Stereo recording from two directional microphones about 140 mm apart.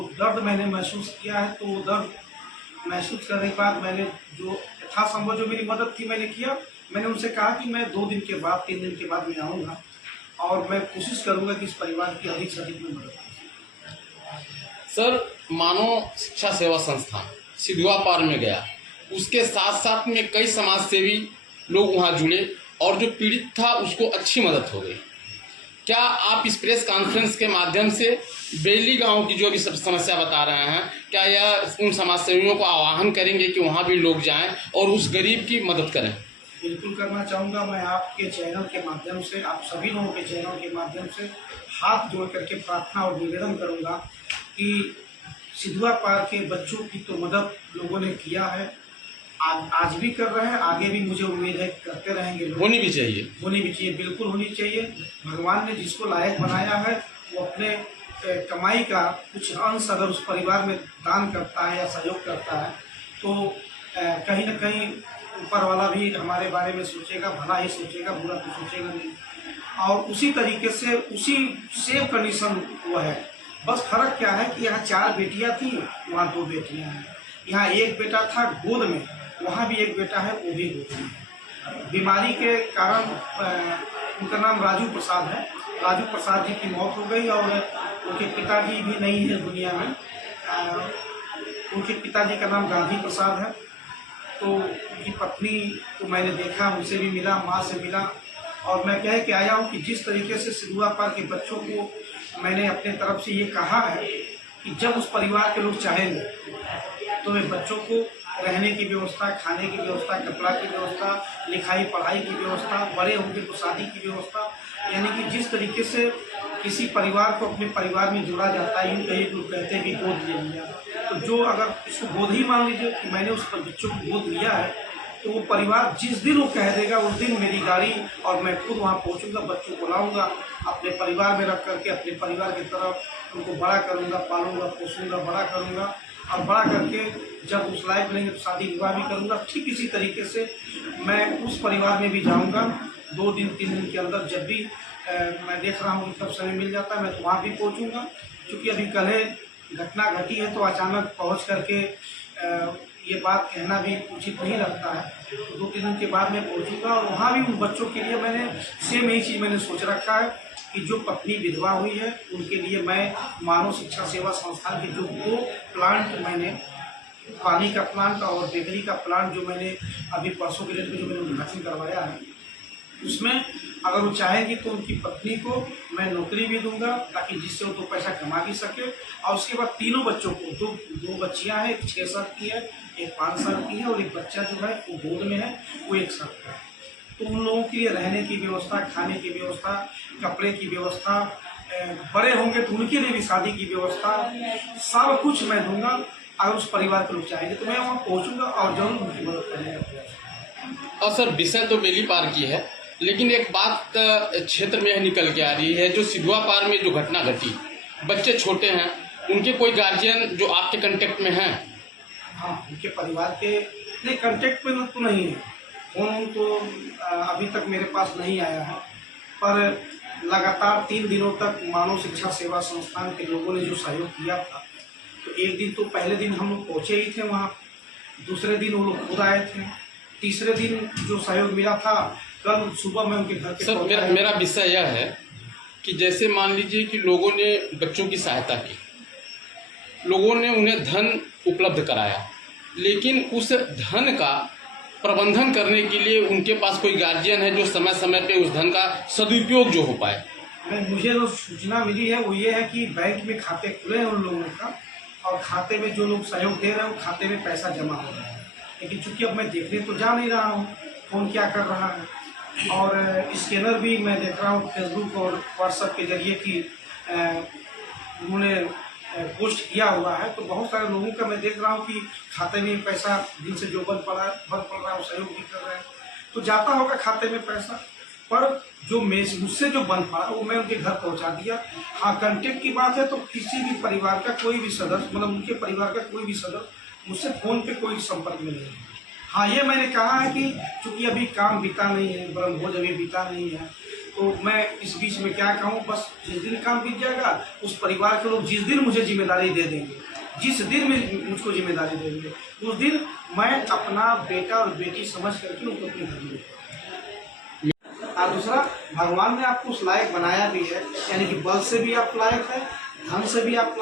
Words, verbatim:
दर्द मैंने महसूस किया है, तो दर्द महसूस करने के बाद मैंने जो यथासंभव जो मेरी मदद थी मैंने किया। मैंने उनसे कहा कि मैं दो दिन के बाद तीन दिन के बाद मैं आऊँगा और मैं कोशिश करूँगा कि इस परिवार की अधिक से अधिक में मदद करूँ। सर, मानव शिक्षा सेवा संस्थान सिधवा पार में गया, उसके साथ साथ में कई समाज सेवी लोग वहाँ जुड़े और जो पीड़ित था उसको अच्छी मदद हो गई। क्या आप इस प्रेस कॉन्फ्रेंस के माध्यम से बेली गांव की जो भी सब समस्या बता रहे हैं, क्या यह उन समाज सेवियों को आह्वान करेंगे कि वहां भी लोग जाएं और उस गरीब की मदद करें? बिल्कुल करना चाहूँगा। मैं आपके चैनल के माध्यम से, आप सभी लोगों के चैनल के माध्यम से हाथ जोड़ करके प्रार्थना और निवेदन करूँगा कि सिधवा पार के बच्चों की तो मदद लोगों ने किया है, आज आज भी कर रहे हैं, आगे भी मुझे उम्मीद है करते रहेंगे। होनी भी चाहिए, होनी भी चाहिए, बिल्कुल होनी चाहिए। भगवान ने जिसको लायक बनाया है वो अपने कमाई का कुछ अंश अगर उस परिवार में दान करता है या सहयोग करता है तो कहीं ना कहीं ऊपर वाला भी हमारे बारे में सोचेगा, भला ही सोचेगा, बुरा तो सोचेगा नहीं। और उसी तरीके से उसी सेम कंडीशन हुआ है, बस फर्क क्या है कि यहाँ चार बेटियाँ थी, वहाँ दो बेटियाँ हैं। यहाँ एक बेटा था गोद में, वहाँ भी एक बेटा है, वो भी गोद में। बीमारी के कारण उनका नाम राजू प्रसाद है, राजू प्रसाद जी की मौत हो गई और उनके पिताजी भी नहीं है दुनिया में। उनके पिताजी का नाम गांधी प्रसाद है। तो उनकी पत्नी को मैंने देखा, उनसे भी मिला, माँ से मिला और मैं कह के आया हूँ कि जिस तरीके से सिधवा पार के बच्चों को मैंने अपने तरफ से ये कहा है कि जब उस परिवार के लोग चाहेंगे तो वे बच्चों को रहने की व्यवस्था, खाने की व्यवस्था, कपड़ा की व्यवस्था, लिखाई पढ़ाई की व्यवस्था, बड़े होंगे तो शादी की व्यवस्था, यानी कि जिस तरीके से किसी परिवार को अपने परिवार में जोड़ा जाता है, यूँ कहीं लोग कहते हैं कि गोद ले लिया, तो जो अगर इसको गोद ही मान लीजिए कि मैंने उस पर बच्चों को गोद लिया है तो वो परिवार जिस दिन वो कह देगा उस दिन मेरी गाड़ी और मैं खुद वहाँ पहुँचूँगा, बच्चों को लाऊँगा, अपने परिवार में रख करके अपने परिवार की तरफ उनको बड़ा करूँगा, पालूँगा, पोसूँगा, बड़ा करूँगा और बड़ा करके जब उस लायक बनेंगे तो शादी विवाह भी करूँगा। ठीक इसी तरीके से मैं उस परिवार में भी जाऊँगा दो दिन तीन दिन के अंदर। जब भी आ, मैं देख रहा हूँ कि कब समय मिल जाता है मैं तो वहाँ भी पहुँचूँगा। क्योंकि अभी कल घटना घटी है तो अचानक पहुँच करके आ, ये बात कहना भी उचित नहीं लगता है। तो दो तीन दिन के बाद मैं पहुँचूँगा और वहाँ भी उन बच्चों के लिए मैंने सेम यही चीज़ मैंने सोच रखा है कि जो पत्नी विधवा हुई है उनके लिए मैं मानव शिक्षा सेवा संस्थान के जो दो प्लांट मैंने, पानी का प्लांट और बेकरी का प्लांट जो मैंने अभी परसों के दिन में जो मैंने उद्घाटन करवाया है, उसमें अगर वो चाहेगी तो उनकी पत्नी को मैं नौकरी भी दूंगा ताकि जिससे वो दो पैसा कमा भी सके, और उसके बाद तीनों बच्चों को, दो दो बच्चियां हैं, एक छः साल की है, एक पाँच साल की है, और एक बच्चा जो है वो गोद में है, वो एक साल का है। तो उन लोगों के लिए रहने की व्यवस्था, खाने की व्यवस्था, कपड़े की व्यवस्था, बड़े होंगे तो उनके लिए भी शादी की व्यवस्था, सब कुछ मैं दूंगा। अगर उस परिवार के लोग चाहेंगे तो मैं वहाँ पहुँचूँगा और जरूर उनकी मदद करने का प्रयास। और सर विषय तो बेली पार की है, लेकिन एक बात क्षेत्र में निकल के आ रही है, जो सिधुआ पार में जो घटना घटी, बच्चे छोटे हैं, उनके कोई गार्जियन जो आपके कांटेक्ट में हैं? हाँ, उनके परिवार के नहीं कांटेक्ट में तो नहीं है, फोन तो अभी तक मेरे पास नहीं आया है, पर लगातार तीन दिनों तक मानव शिक्षा सेवा संस्थान के लोगों ने जो सहयोग किया था, तो एक दिन तो पहले दिन हम लोग पहुँचे ही थे वहाँ, दूसरे दिन वो लोग खुद आए थे, तीसरे दिन जो सहयोग मिला था कल सुबह में उनके घर के सर मेरा मेरा विषय यह है कि जैसे मान लीजिए कि लोगों ने बच्चों की सहायता की, लोगों ने उन्हें धन उपलब्ध कराया, लेकिन उस धन का प्रबंधन करने के लिए उनके पास कोई गार्जियन है जो समय समय पे उस धन का सदुपयोग जो हो पाए? मुझे जो सूचना मिली है वो ये है कि बैंक में खाते खुले हैं उन लोगों का, और खाते में जो लोग सहयोग दे रहे हैं खाते में पैसा जमा हो रहा है, लेकिन चूंकि अब मैं देखने तो जा नहीं रहा हूँ कौन क्या कर रहा है, और स्कैनर भी मैं देख रहा हूँ फेसबुक और व्हाट्सएप के जरिए कि उन्होंने पोस्ट किया हुआ है, तो बहुत सारे लोगों का मैं देख रहा हूँ कि खाते में पैसा दिन से जो बंद पड़ा बंद पड़ रहा है वो सहयोग भी कर रहे हैं, तो जाता होगा खाते में पैसा। पर जो मुझसे जो बंद पड़ा वो मैं उनके घर पहुँचा दिया। हाँ, कांटेक्ट की बात है तो किसी भी परिवार का कोई भी सदस्य, मतलब उनके परिवार का कोई भी सदस्य मुझसे फ़ोन पे कोई संपर्क में नहीं है। हाँ, ये मैंने कहा है कि चूँकि अभी काम बीता नहीं है, ब्रह्मभोज अभी बीता नहीं है, तो मैं इस बीच में क्या कहूँ, बस जिस दिन काम बीत जाएगा उस परिवार के लोग जिस दिन मुझे जिम्मेदारी दे देंगे, जिस दिन में मुझको जिम्मेदारी देंगे, उस दिन मैं अपना बेटा और बेटी समझ करके उनको अपने घर में। और दूसरा, भगवान ने आपको उस लायक बनाया भी है, यानी कि बल से भी आप लायक है, धन से भी आप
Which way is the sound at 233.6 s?
50° right (ahead or behind).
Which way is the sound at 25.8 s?
65° right (ahead or behind).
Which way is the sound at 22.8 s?
70° right (ahead or behind).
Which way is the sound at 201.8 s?
55° right (ahead or behind).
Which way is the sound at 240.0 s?
50° right (ahead or behind).